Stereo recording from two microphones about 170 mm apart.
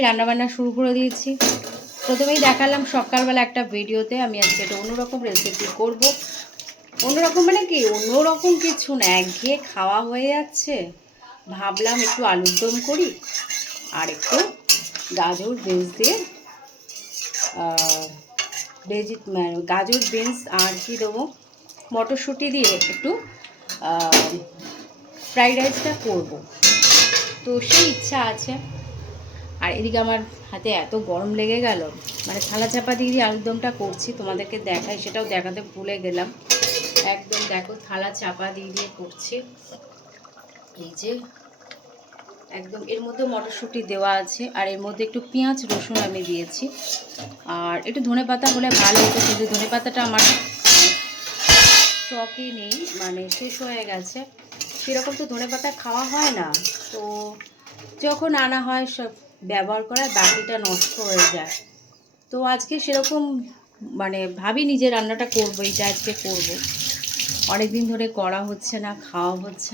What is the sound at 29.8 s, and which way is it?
A woman's voice, 20° left (ahead or behind).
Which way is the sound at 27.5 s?
10° left (ahead or behind).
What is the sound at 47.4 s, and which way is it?
A woman's voice, 5° left (ahead or behind).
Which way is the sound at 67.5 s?
15° left (ahead or behind).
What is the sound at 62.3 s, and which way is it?
A woman's voice, 15° left (ahead or behind).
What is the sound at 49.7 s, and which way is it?
A woman's voice, 5° left (ahead or behind).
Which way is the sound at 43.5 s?
10° left (ahead or behind).